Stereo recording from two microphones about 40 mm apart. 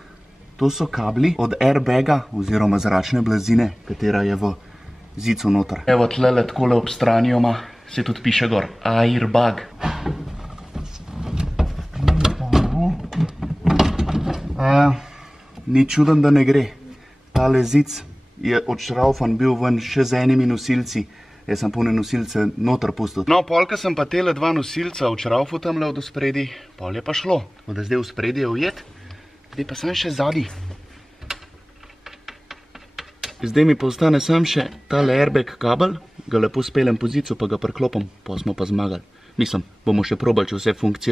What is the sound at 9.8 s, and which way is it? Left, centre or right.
Cupboard open or close, centre.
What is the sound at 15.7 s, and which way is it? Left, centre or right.
Speech, centre.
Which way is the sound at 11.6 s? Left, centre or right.
Centre.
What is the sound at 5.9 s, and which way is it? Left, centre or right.
Speech, centre.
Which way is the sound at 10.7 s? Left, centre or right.
Centre.